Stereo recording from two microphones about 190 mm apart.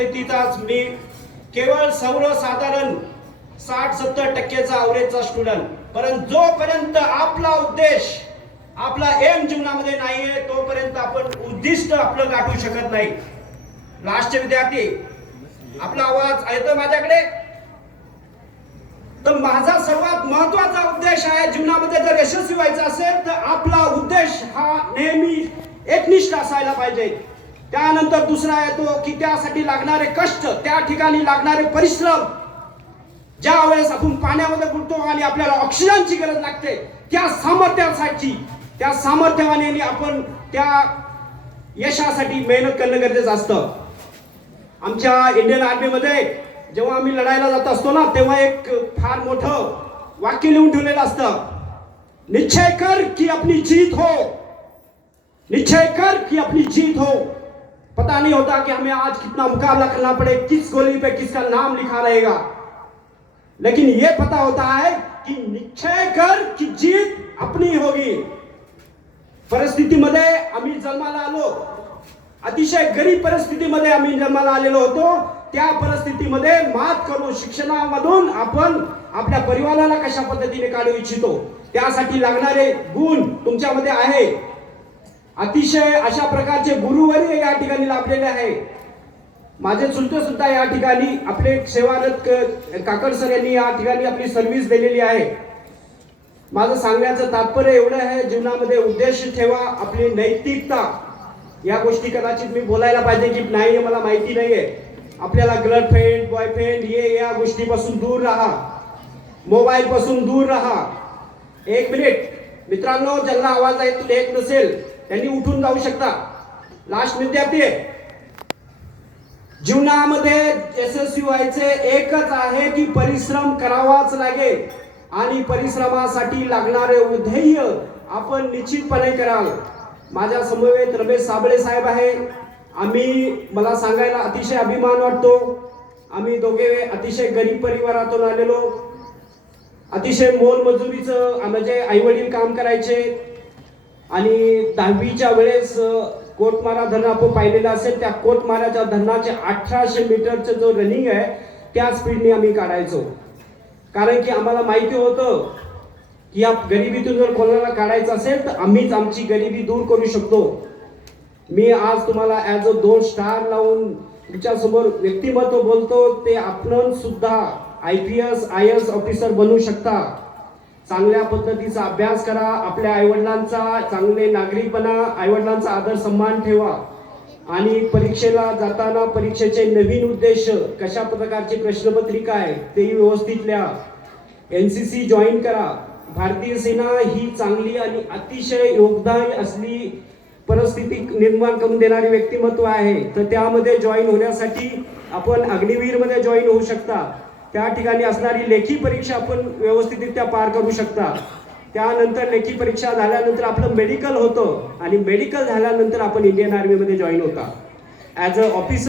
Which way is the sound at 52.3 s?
5° right (ahead or behind).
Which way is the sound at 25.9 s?
5° right (ahead or behind).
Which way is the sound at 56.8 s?
30° right (ahead or behind).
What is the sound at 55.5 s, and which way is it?
Speech, 5° right (ahead or behind).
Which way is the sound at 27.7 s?
Centre (ahead or behind).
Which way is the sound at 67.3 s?
20° right (ahead or behind).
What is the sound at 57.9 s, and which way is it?
A woman's voice, 20° right (ahead or behind).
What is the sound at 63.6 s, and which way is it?
A woman's voice, 25° right (ahead or behind).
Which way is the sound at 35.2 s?
5° right (ahead or behind).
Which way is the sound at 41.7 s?
5° right (ahead or behind).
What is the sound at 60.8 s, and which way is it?
A woman's voice, 20° right (ahead or behind).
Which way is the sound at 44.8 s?
5° right (ahead or behind).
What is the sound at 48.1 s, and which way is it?
Speech, centre (ahead or behind).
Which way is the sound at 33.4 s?
5° right (ahead or behind).